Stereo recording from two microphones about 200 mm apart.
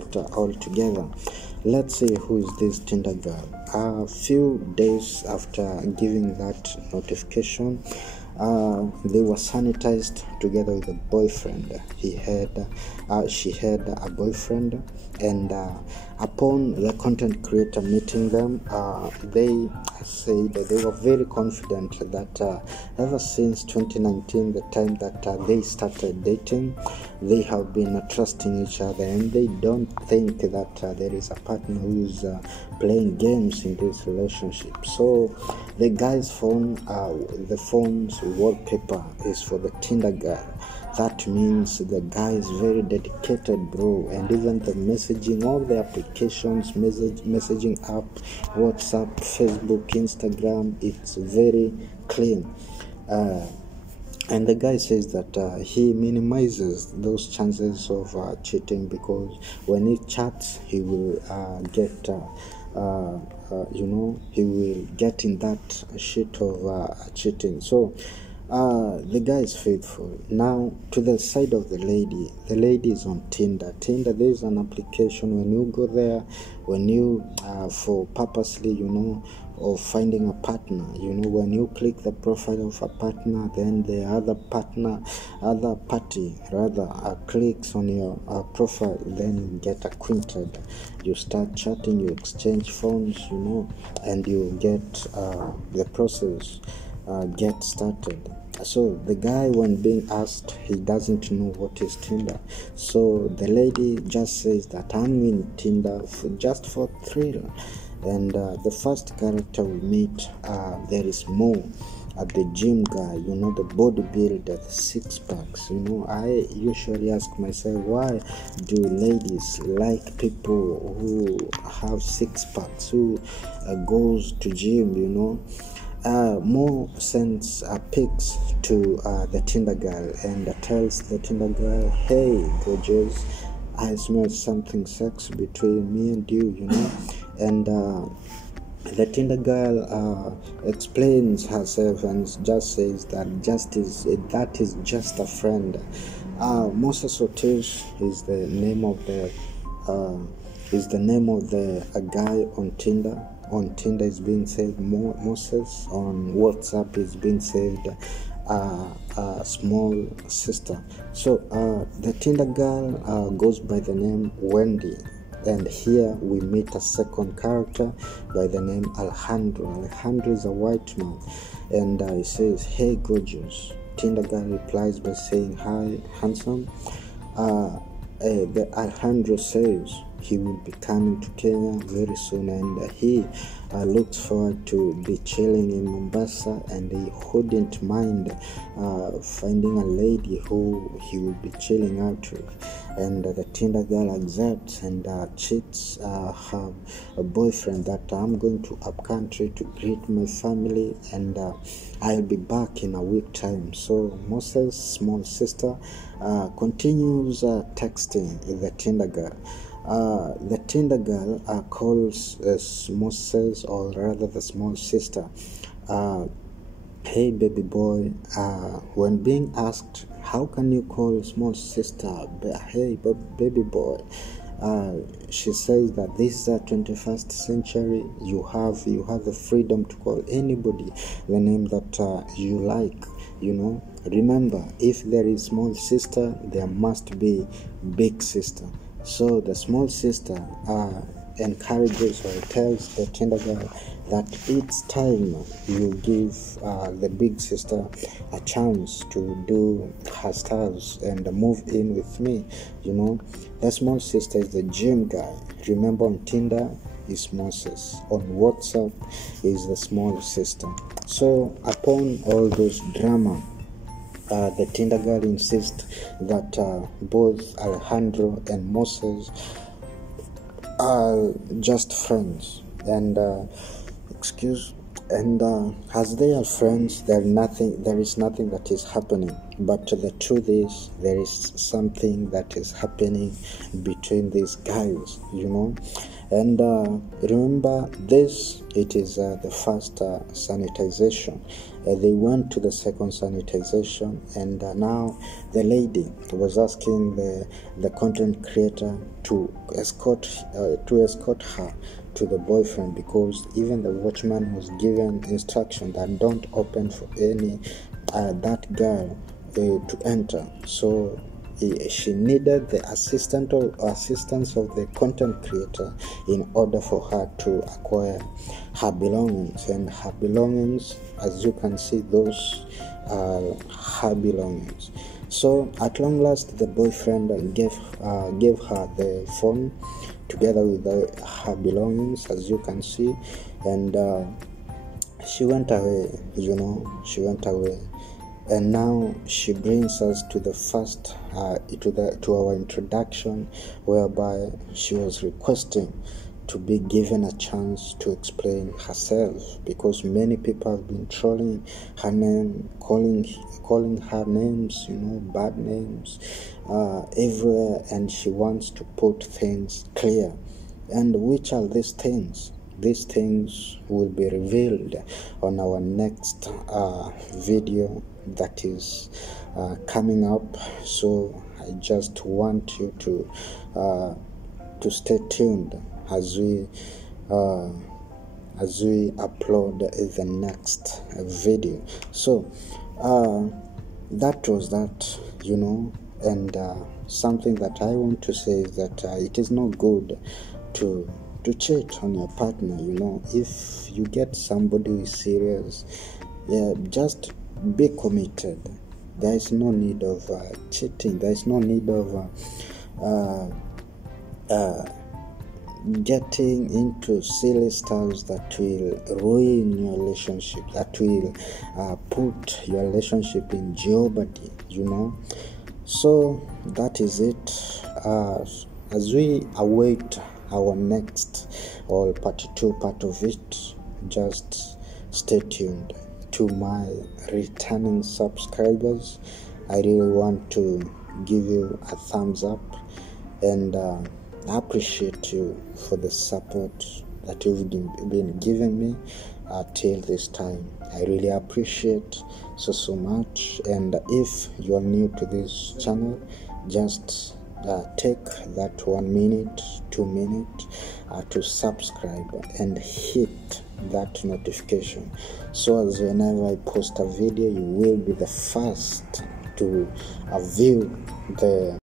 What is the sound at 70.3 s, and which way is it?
Speech, 10° right (ahead or behind).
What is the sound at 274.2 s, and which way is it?
Speech, 30° right (ahead or behind).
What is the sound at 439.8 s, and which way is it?
Speech, 25° right (ahead or behind).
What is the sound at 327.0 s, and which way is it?
Speech, 10° right (ahead or behind).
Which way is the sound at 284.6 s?
5° right (ahead or behind).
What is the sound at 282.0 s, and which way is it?
Speech, 10° right (ahead or behind).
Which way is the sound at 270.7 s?
30° right (ahead or behind).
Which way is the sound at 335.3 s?
10° right (ahead or behind).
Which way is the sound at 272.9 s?
10° right (ahead or behind).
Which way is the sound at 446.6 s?
25° left (ahead or behind).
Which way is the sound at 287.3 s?
30° right (ahead or behind).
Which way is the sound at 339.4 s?
10° right (ahead or behind).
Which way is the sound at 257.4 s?
5° left (ahead or behind).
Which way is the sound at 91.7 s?
20° right (ahead or behind).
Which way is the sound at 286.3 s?
10° right (ahead or behind).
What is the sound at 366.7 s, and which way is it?
Speech, 30° right (ahead or behind).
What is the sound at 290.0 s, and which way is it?
Speech, 15° right (ahead or behind).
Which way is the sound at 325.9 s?
5° right (ahead or behind).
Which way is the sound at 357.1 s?
25° right (ahead or behind).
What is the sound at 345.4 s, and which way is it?
Speech, 25° right (ahead or behind).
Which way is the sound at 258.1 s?
10° right (ahead or behind).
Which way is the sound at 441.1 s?
5° right (ahead or behind).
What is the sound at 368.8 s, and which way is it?
Speech, 25° left (ahead or behind).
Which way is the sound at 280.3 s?
Centre (ahead or behind).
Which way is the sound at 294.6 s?
10° right (ahead or behind).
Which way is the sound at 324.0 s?
10° right (ahead or behind).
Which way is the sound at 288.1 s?
5° left (ahead or behind).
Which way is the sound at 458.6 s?
10° left (ahead or behind).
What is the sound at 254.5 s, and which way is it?
Speech, 15° right (ahead or behind).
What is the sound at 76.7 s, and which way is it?
Speech, 10° right (ahead or behind).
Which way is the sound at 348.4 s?
10° right (ahead or behind).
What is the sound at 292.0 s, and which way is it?
Speech, 10° right (ahead or behind).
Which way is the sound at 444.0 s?
10° right (ahead or behind).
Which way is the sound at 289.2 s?
25° right (ahead or behind).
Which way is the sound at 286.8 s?
Centre (ahead or behind).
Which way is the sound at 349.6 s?
5° left (ahead or behind).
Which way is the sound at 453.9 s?
10° right (ahead or behind).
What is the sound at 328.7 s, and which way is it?
Speech, 5° right (ahead or behind).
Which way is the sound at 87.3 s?
10° right (ahead or behind).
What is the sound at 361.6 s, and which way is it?
Speech, 25° right (ahead or behind).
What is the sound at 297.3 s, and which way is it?
Speech, 25° right (ahead or behind).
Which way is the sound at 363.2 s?
15° right (ahead or behind).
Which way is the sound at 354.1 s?
5° right (ahead or behind).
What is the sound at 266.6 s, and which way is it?
Speech, 10° right (ahead or behind).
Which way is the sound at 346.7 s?
10° right (ahead or behind).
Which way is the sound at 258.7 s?
Centre (ahead or behind).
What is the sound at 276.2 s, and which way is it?
Speech, 10° right (ahead or behind).